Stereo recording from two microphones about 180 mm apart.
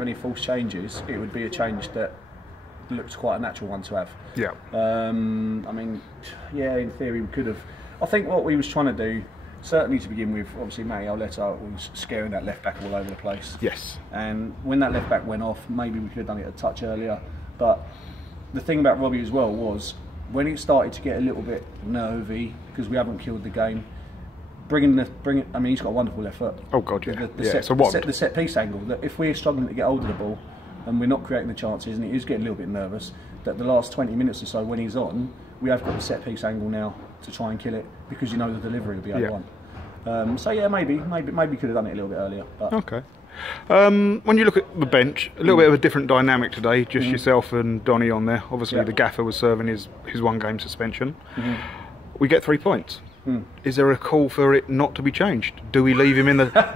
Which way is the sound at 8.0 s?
25° right (ahead or behind).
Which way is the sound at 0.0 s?
25° right (ahead or behind).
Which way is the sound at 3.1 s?
25° right (ahead or behind).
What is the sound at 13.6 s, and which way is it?
Speech, 10° left (ahead or behind).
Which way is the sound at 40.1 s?
20° right (ahead or behind).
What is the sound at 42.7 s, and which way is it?
Speech, centre (ahead or behind).